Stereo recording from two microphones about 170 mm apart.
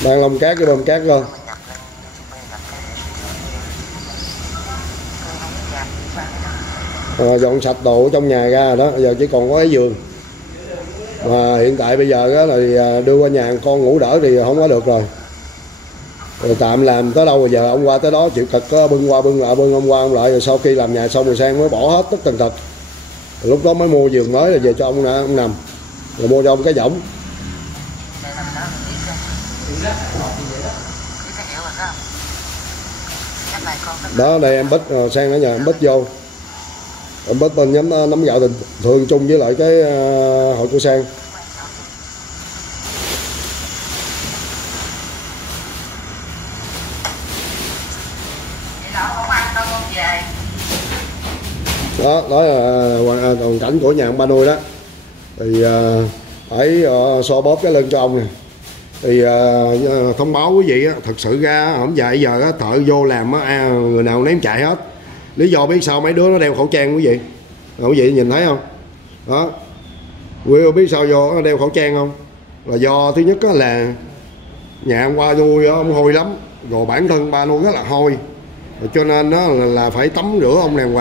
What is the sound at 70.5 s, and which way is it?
Speech, 45° left (ahead or behind).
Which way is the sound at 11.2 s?
40° left (ahead or behind).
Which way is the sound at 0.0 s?
40° left (ahead or behind).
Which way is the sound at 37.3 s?
40° left (ahead or behind).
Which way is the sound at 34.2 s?
40° left (ahead or behind).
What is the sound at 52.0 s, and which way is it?
Speech, 35° left (ahead or behind).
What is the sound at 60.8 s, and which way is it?
A man's voice, 60° left (ahead or behind).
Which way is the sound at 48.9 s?
15° left (ahead or behind).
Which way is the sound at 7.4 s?
35° left (ahead or behind).